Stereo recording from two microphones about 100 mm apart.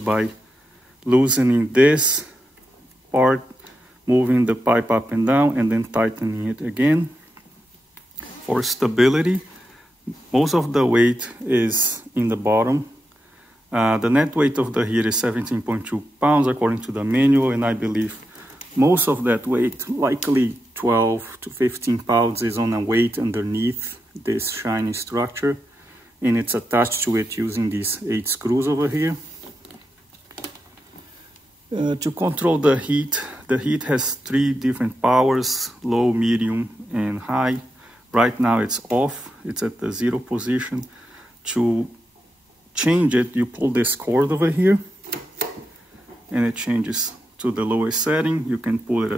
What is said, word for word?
by loosening this part, moving the pipe up and down, and then tightening it again. For stability, most of the weight is in the bottom. Uh, the net weight of the heater is seventeen point two pounds according to the manual, and I believe most of that weight, likely twelve to fifteen pounds, is on a weight underneath this shiny structure, and it's attached to it using these eight screws over here. Uh, to control the heat, the heat has three different powers: low, medium, and high. Right now it's off, it's at the zero position. To change it, you pull this cord over here, and it changes to the lowest setting. You can pull it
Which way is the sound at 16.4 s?
10° right (ahead or behind).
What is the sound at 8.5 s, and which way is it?
Speech, centre (ahead or behind).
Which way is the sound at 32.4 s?
15° right (ahead or behind).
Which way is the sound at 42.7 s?
10° right (ahead or behind).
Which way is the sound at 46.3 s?
10° right (ahead or behind).